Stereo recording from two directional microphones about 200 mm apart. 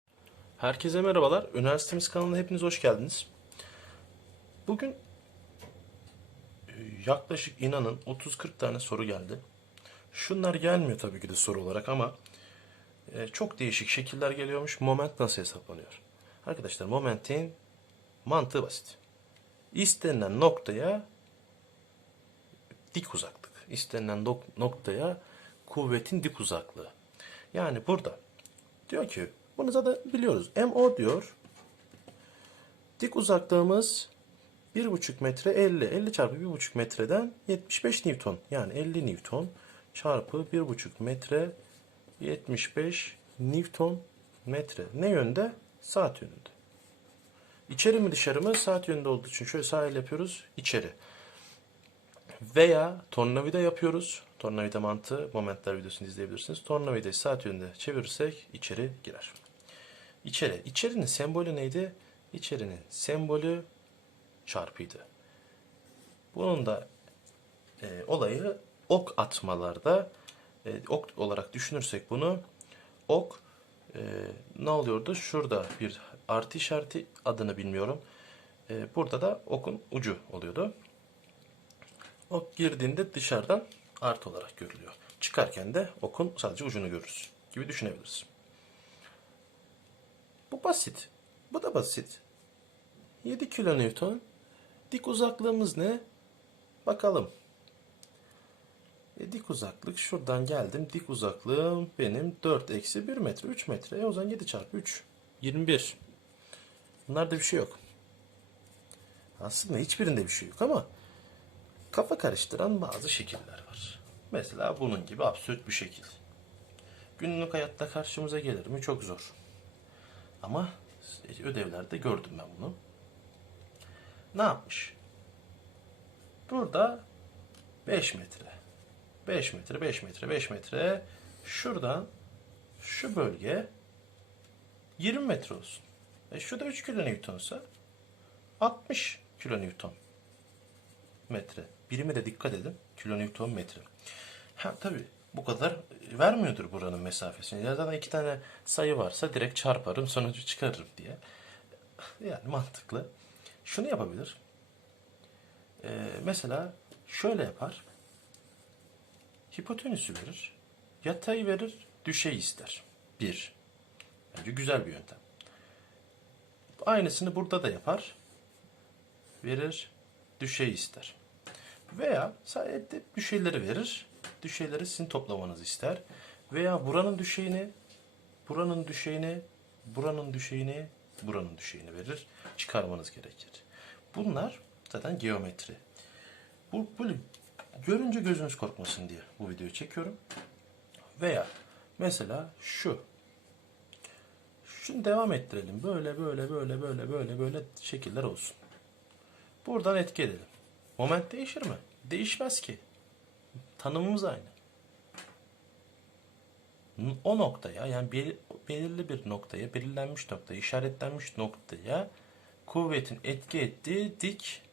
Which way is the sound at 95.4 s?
30° right (ahead or behind).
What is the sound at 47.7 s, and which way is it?
Speech, 10° right (ahead or behind).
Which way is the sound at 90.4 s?
10° right (ahead or behind).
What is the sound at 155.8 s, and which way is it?
Speech, 5° right (ahead or behind).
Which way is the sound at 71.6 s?
Centre (ahead or behind).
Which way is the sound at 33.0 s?
20° right (ahead or behind).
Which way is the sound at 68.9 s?
5° right (ahead or behind).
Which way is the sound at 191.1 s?
5° right (ahead or behind).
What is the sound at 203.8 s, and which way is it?
Speech, centre (ahead or behind).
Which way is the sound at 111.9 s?
15° right (ahead or behind).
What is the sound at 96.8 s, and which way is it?
Speech, 20° right (ahead or behind).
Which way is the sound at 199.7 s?
5° right (ahead or behind).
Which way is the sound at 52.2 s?
Centre (ahead or behind).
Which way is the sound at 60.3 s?
Centre (ahead or behind).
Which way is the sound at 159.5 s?
5° right (ahead or behind).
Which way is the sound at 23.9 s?
Centre (ahead or behind).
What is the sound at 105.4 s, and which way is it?
Speech, 30° right (ahead or behind).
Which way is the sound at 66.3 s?
5° left (ahead or behind).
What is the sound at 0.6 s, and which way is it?
Speech, 5° right (ahead or behind).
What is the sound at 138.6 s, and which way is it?
Speech, centre (ahead or behind).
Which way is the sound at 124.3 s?
5° right (ahead or behind).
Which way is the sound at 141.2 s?
5° right (ahead or behind).